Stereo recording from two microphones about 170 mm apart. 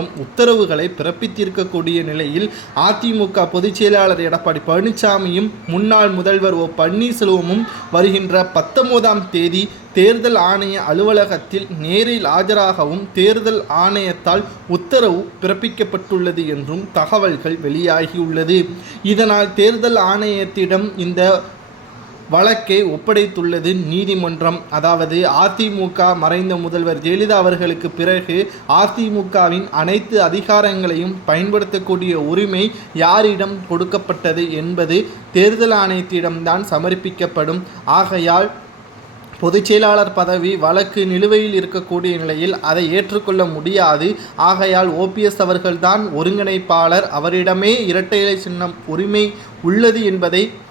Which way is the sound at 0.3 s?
50° right (ahead or behind).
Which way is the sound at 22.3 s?
55° right (ahead or behind).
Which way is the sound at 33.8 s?
35° right (ahead or behind).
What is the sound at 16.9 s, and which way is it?
A man's voice, 50° right (ahead or behind).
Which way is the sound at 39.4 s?
35° right (ahead or behind).